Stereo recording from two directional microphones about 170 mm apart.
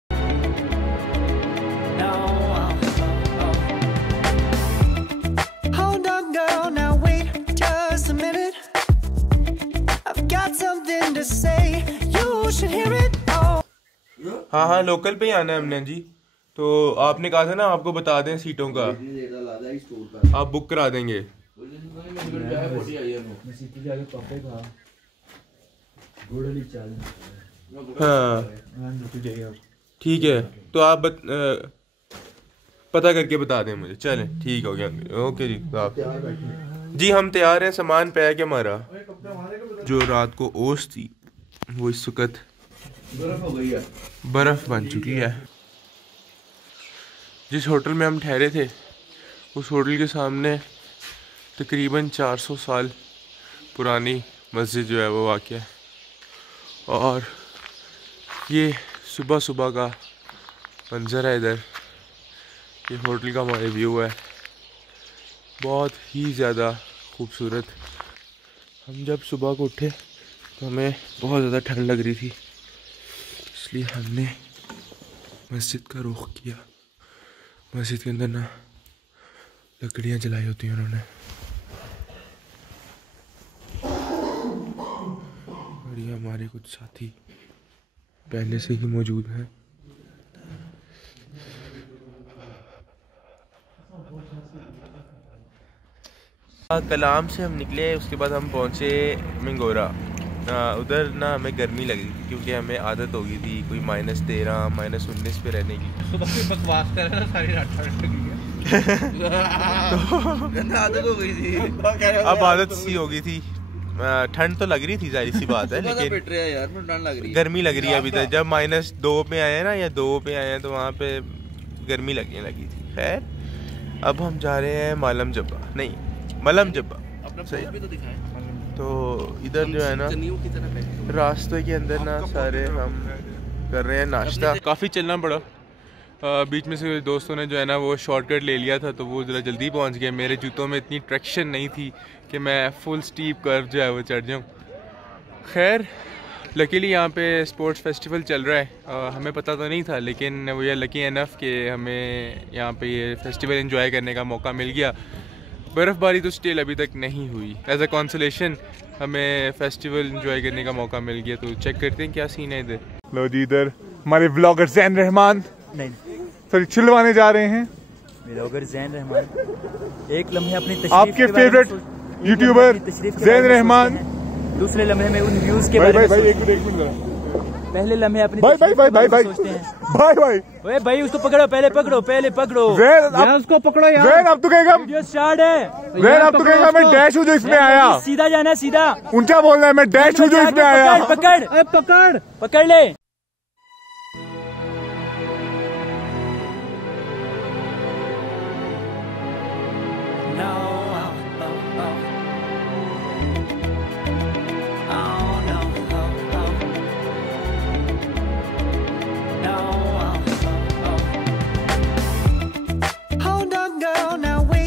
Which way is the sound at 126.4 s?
Centre (ahead or behind).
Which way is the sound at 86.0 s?
Centre (ahead or behind).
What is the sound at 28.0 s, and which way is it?
A man's voice, 35° right (ahead or behind).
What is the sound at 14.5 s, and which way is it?
A man's voice, 5° left (ahead or behind).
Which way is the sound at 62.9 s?
5° left (ahead or behind).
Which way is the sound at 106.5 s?
65° left (ahead or behind).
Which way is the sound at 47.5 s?
Centre (ahead or behind).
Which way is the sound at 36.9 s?
5° left (ahead or behind).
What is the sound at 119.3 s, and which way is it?
Speech, centre (ahead or behind).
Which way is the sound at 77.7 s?
Centre (ahead or behind).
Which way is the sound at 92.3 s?
5° left (ahead or behind).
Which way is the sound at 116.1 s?
70° left (ahead or behind).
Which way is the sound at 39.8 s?
5° right (ahead or behind).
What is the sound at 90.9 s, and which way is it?
Rub, 5° left (ahead or behind).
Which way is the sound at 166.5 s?
5° right (ahead or behind).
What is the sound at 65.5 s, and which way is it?
Speech, centre (ahead or behind).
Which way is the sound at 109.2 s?
50° left (ahead or behind).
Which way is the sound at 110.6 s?
70° left (ahead or behind).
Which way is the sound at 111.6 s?
50° left (ahead or behind).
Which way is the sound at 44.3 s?
Centre (ahead or behind).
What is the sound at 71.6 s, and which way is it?
Speech, 5° left (ahead or behind).